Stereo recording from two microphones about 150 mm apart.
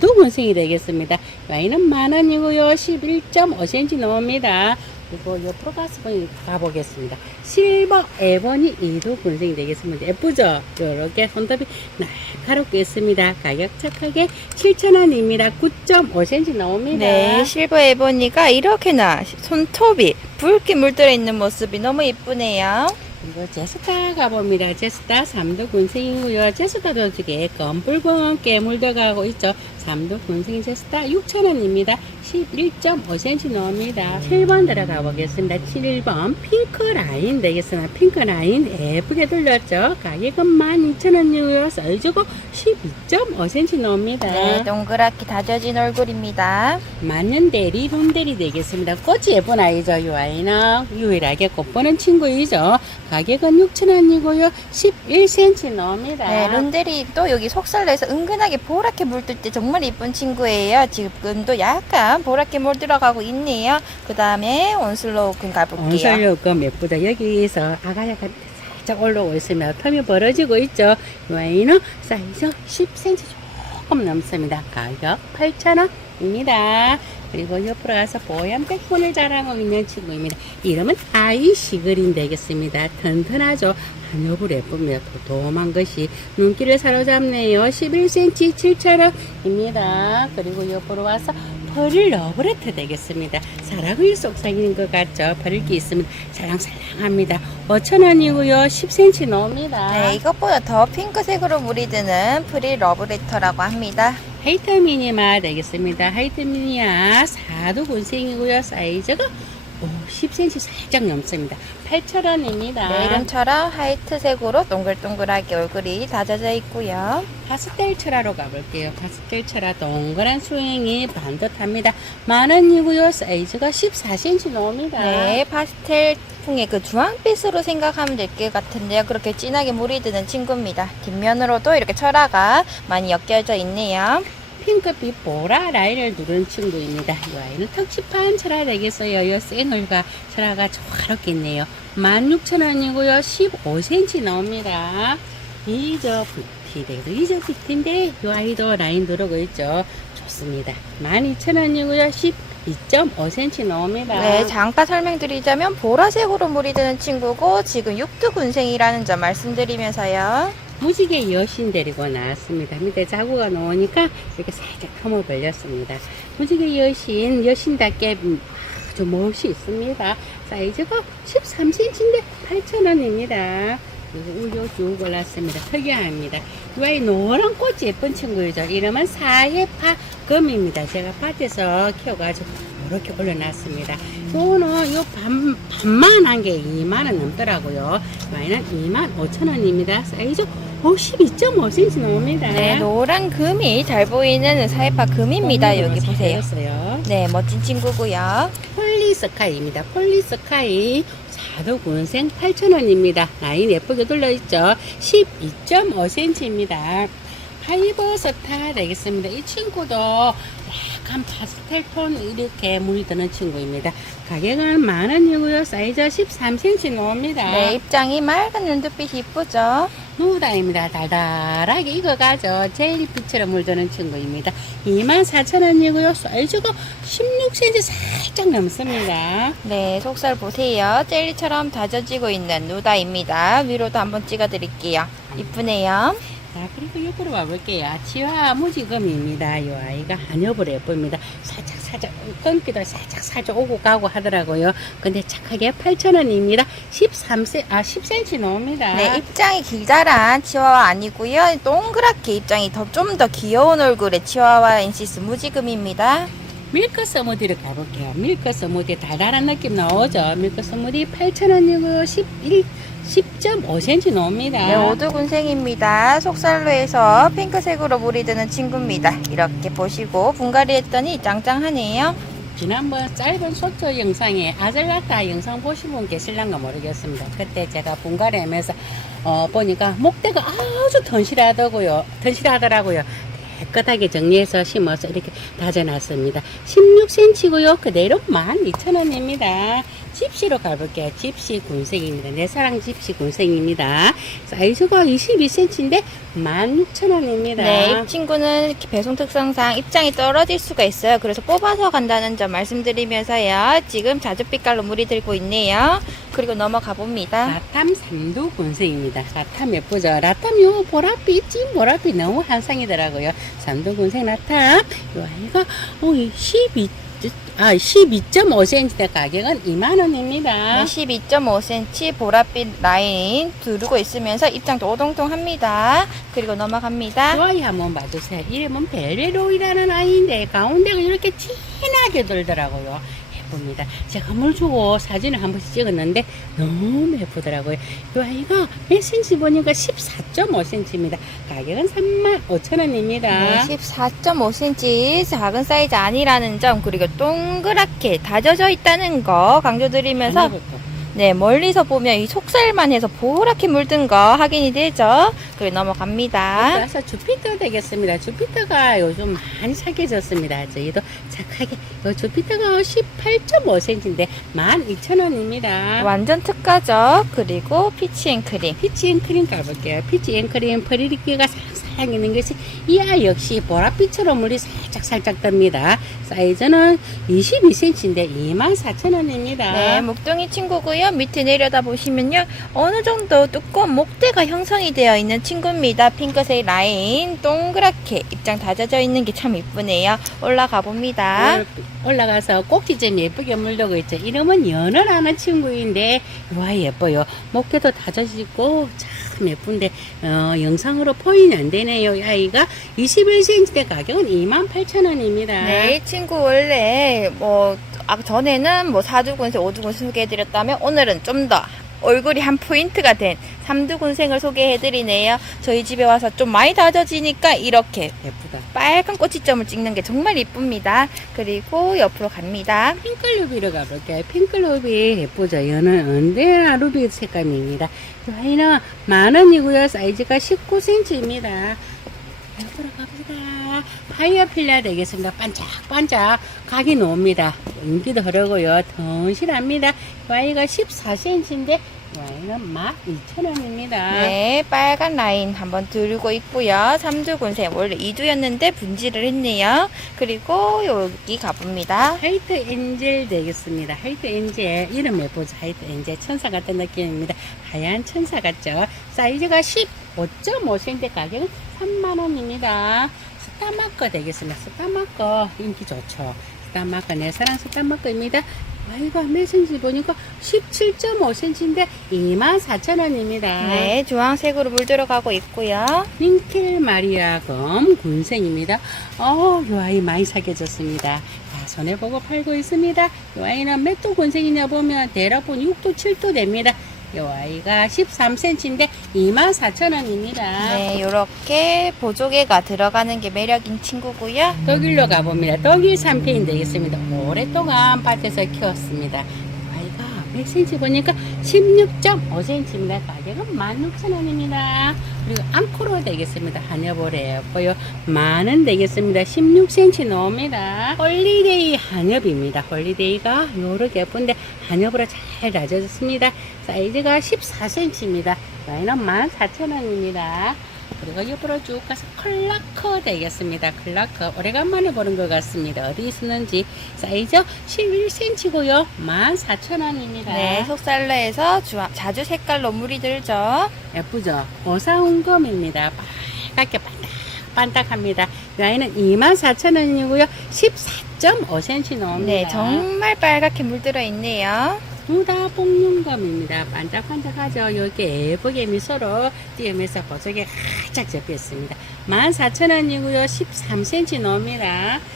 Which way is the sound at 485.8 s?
50° left (ahead or behind).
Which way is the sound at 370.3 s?
55° left (ahead or behind).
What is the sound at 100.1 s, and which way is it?
Speech, 5° left (ahead or behind).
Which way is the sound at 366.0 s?
10° right (ahead or behind).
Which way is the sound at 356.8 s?
45° left (ahead or behind).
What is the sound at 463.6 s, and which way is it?
Speech, 35° left (ahead or behind).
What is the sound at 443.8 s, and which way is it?
Speech, 35° left (ahead or behind).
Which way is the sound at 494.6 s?
35° left (ahead or behind).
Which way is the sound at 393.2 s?
40° left (ahead or behind).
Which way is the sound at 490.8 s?
10° right (ahead or behind).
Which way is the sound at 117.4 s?
40° left (ahead or behind).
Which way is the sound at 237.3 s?
35° left (ahead or behind).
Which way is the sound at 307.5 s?
35° left (ahead or behind).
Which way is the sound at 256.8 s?
35° left (ahead or behind).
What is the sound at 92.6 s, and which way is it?
Speech, 45° left (ahead or behind).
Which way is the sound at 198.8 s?
45° left (ahead or behind).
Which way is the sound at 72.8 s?
40° left (ahead or behind).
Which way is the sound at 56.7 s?
5° right (ahead or behind).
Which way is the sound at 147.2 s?
40° left (ahead or behind).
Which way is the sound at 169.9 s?
55° left (ahead or behind).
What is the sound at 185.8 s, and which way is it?
Speech, 35° left (ahead or behind).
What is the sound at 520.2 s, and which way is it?
Speech, 40° left (ahead or behind).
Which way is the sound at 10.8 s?
50° left (ahead or behind).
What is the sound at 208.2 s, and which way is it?
Speech, 45° left (ahead or behind).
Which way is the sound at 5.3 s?
50° left (ahead or behind).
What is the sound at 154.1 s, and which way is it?
Speech, 10° right (ahead or behind).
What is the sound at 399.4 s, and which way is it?
Speech, 45° left (ahead or behind).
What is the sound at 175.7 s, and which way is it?
Speech, 50° left (ahead or behind).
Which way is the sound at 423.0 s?
45° left (ahead or behind).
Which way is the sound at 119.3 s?
40° left (ahead or behind).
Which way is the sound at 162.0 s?
50° left (ahead or behind).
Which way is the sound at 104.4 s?
40° left (ahead or behind).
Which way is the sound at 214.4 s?
45° left (ahead or behind).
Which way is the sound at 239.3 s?
50° left (ahead or behind).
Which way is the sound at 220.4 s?
30° left (ahead or behind).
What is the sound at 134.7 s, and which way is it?
Speech, 40° left (ahead or behind).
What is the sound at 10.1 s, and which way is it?
Speech, 65° left (ahead or behind).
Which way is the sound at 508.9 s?
50° left (ahead or behind).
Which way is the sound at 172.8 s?
55° left (ahead or behind).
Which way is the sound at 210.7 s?
35° left (ahead or behind).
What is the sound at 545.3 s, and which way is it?
Speech, 40° left (ahead or behind).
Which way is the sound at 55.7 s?
40° left (ahead or behind).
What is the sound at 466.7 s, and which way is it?
Speech, 45° left (ahead or behind).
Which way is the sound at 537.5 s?
50° left (ahead or behind).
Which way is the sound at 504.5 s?
40° left (ahead or behind).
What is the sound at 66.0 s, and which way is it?
Speech, 45° left (ahead or behind).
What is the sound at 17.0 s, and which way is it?
Speech, centre (ahead or behind).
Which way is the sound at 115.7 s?
5° right (ahead or behind).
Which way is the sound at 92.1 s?
35° left (ahead or behind).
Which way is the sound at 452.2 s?
50° left (ahead or behind).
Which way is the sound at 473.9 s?
5° right (ahead or behind).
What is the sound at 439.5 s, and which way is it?
Speech, 45° left (ahead or behind).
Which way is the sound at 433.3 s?
45° left (ahead or behind).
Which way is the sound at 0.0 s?
30° left (ahead or behind).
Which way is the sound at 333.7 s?
45° left (ahead or behind).